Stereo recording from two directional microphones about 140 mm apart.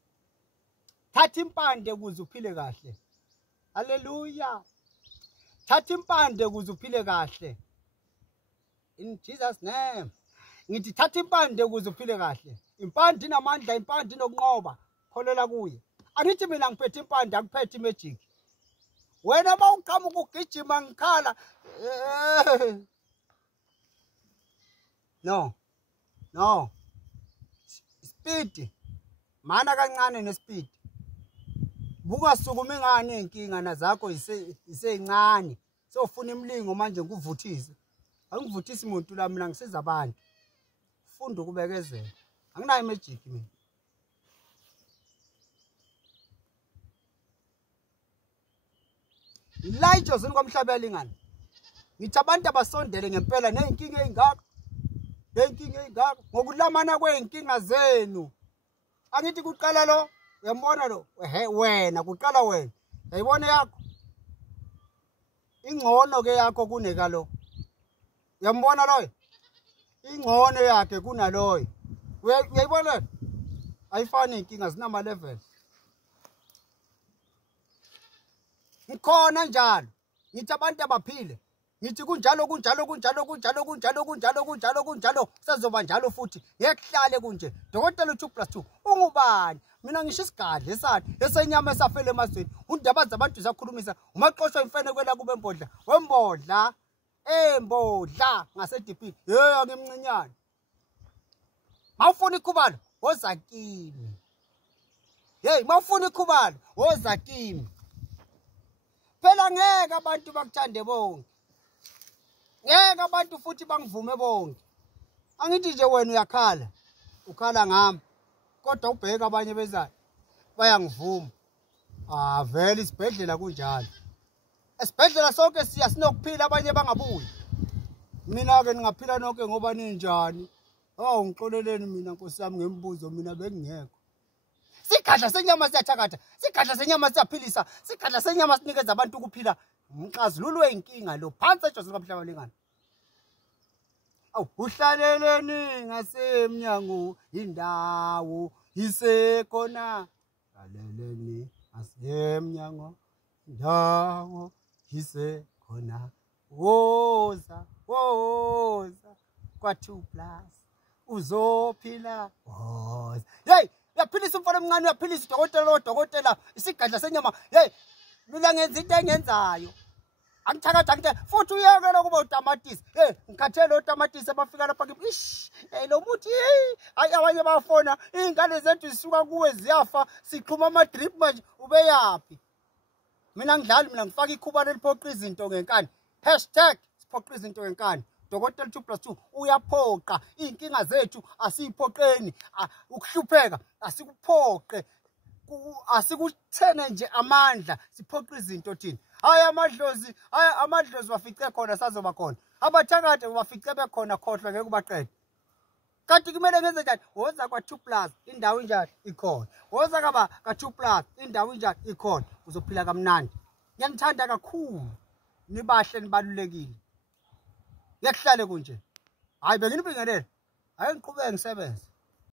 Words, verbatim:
Thatha impande ukuze uphile kahle. Hallelujah. Thatha impande ukuze uphile kahle. In Jesus name. Ngithi thatha impande ukuze uphile kahle. Impande inamandla, impande inokunqoba. Kholela kuye. Angithi mina ngiphethe impande angiphethe imagic. Wena mawuqhamuka ukugijima ngikhala. No. No. Speed. Mana kancane nespeed. Buka sukuma ngane inkinga nazakho ise isencane. Sofuna imlingo manje ngikuvuthise. Angivuthisi umuntu la mina ngisiza abantu. Funda ukubekezela. Anginayo magic mina. Elijah zinikomhlaba elingana. Ngithi abantu abasondele ngempela nezinkinga ezingaka. Nezinkinga ezingaka ngokulamana kweinkinga zenu. Angithi kuqala lo, uyambona lo, ehe wena kuqala wena. Uyayibona yakho. Ingcono ke yakho kuneka lo. Uyambona lo? Ingcono yakhe kunaloyo. Uyayibona? Ayifani inkinga zinama level. Ngikhona njalo. Ngithi abantu abaphile. Ngithi kunjalo kunjalo kunjalo kunjalo kunjalo kunjalo kunjalo kunjalo sazoba njalo futhi. Ngekuhlale kunje. Dokotela two plus two. Ungubani? Mina ngisho isigadle esani esenyama esafele emazweni. Undaba zabantu zakhulumisa umaxoxo imfene kwela kube embodla. Wembodla. Embodla ngasedipini. Hey akimncinyane. Mawufuna ikhubalo woza kimi. Hey mawufuna ikhubalo woza kimi. Phela ngeke abantu bakuthande bonke. Ngeke abantu futhi bangivume bonke. Angithi nje wena uyakhala. Ukhala ngami. Kodwa ubheka abanye bezayo. Bayangivuma. Ah vele isibhedlela kunjalo. Esibhedlela sonke siya sinokuphila abanye bangabuyi. Mina ke ningaphila nonke ngoba ninjani. Oh ngixoleleni mina Nkosi yami ngembuzo mina bengingekho. Sigadla senyama siyathakatha. Sigadla senyama siyaphilisa. Sigadla senyama sinikeza abantu ukuphila. Ngixazululwe inkinga lo phansi eJoseph kaMhlaba lengane. Awu uhlaleleni ngasemnyango indawo isekhona. Hlaleleni ngasemnyango indawo isekhona. Woza woza kwa two plus uzophila woza. Hey yaphilisa umfana omncane uyaphilisa udokotela lo dokotela isigadla senyama. Hey mina ngenza into engenzayo. Angithakatha ngithe futhi uyekela kuba utamatisi. Hey ngikhathele utamatisi abafika lapha kimi. Ish hey lo muthi hayi abanye bafona ingane zethu zisuka kuwe ziyafa siqhuma ama drip manje ube yapi. Mina ngidlali mina ngifaka ikhubalo eliphoqa izinto ngenkani. Hashtag siphoqa izinto ngenkani. Dokotela two plus two uyaphoqa inkinga zethu asiphoqeni ukuhlupheka asikuphoqe asikuthene nje amandla siphoqa izinto thina. Hayi amadlozi hayi amadlozi wafice khona sazoba khona. Abathakade wafice bekhona khohlwa ngeke ubaqede. Kanti kumele ngenze njani? Woza kwa two plus indawo njani ikhona. Woza kaba ka two plus indawo njani ikhona. Uzophila kamnandi. Ngiyanithanda kakhulu. Nibahle nibalulekile. Yakuhlale kunje. Hayi benginiphingele. Hayi ngiqhubeke ngisebenze.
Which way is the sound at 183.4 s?
30° left (ahead or behind).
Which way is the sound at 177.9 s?
25° left (ahead or behind).